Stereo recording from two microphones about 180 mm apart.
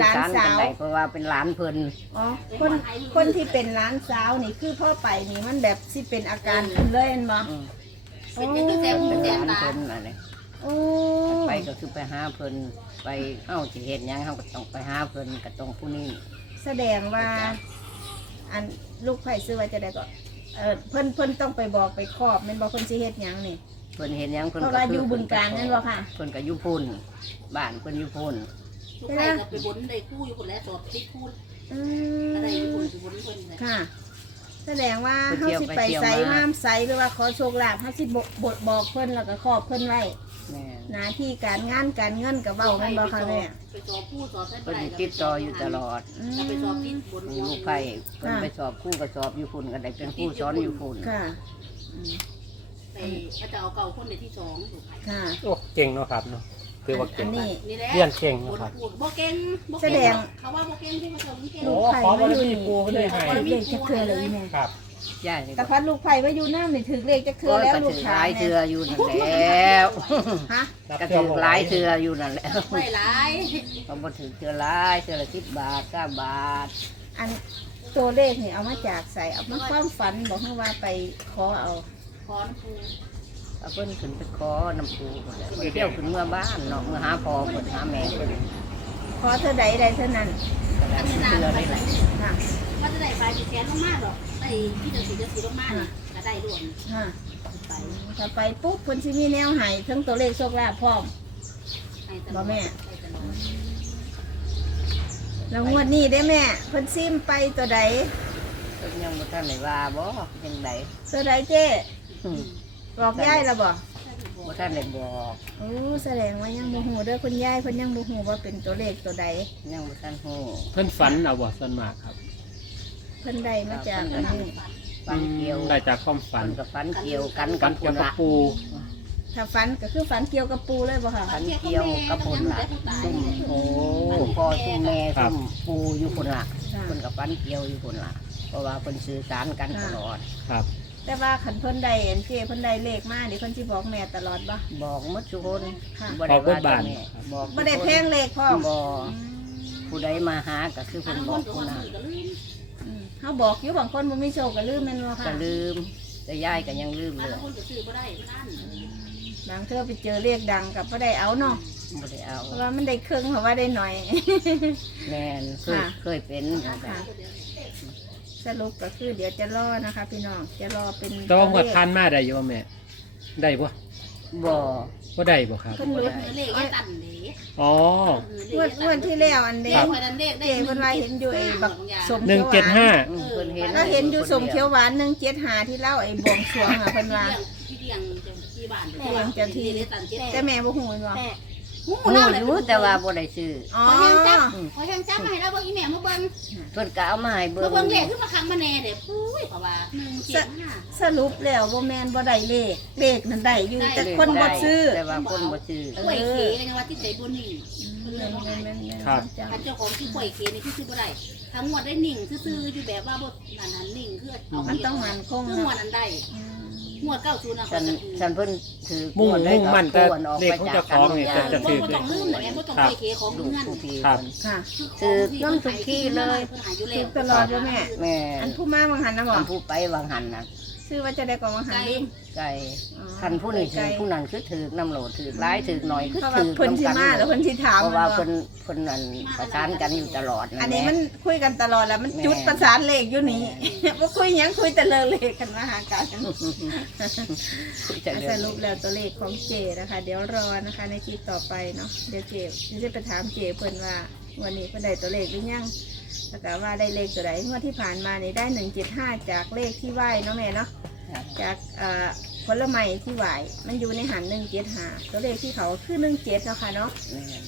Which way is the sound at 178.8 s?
85° right.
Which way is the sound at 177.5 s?
50° left (ahead or behind).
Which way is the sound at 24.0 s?
Centre (ahead or behind).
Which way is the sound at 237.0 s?
75° right (ahead or behind).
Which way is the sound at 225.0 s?
5° right (ahead or behind).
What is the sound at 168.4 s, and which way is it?
A woman's voice, 70° right (ahead or behind).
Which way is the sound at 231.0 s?
80° right.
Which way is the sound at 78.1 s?
70° right (ahead or behind).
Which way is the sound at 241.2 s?
85° right.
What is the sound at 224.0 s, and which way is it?
A woman's voice, 60° left (ahead or behind).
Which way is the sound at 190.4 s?
85° right.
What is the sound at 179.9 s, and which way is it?
A woman's voice, 45° right (ahead or behind).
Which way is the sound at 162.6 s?
75° right (ahead or behind).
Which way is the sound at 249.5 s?
75° right (ahead or behind).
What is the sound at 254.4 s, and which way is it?
A woman's voice, 70° right (ahead or behind).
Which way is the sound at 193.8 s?
80° right.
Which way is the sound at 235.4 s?
5° right (ahead or behind).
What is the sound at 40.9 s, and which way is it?
Speech, 80° right.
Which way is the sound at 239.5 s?
5° right (ahead or behind).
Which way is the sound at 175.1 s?
55° left (ahead or behind).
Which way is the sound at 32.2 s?
60° right (ahead or behind).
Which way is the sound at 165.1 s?
Centre (ahead or behind).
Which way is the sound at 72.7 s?
55° right (ahead or behind).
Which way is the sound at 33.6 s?
80° right.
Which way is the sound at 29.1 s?
55° right (ahead or behind).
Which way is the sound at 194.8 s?
45° right (ahead or behind).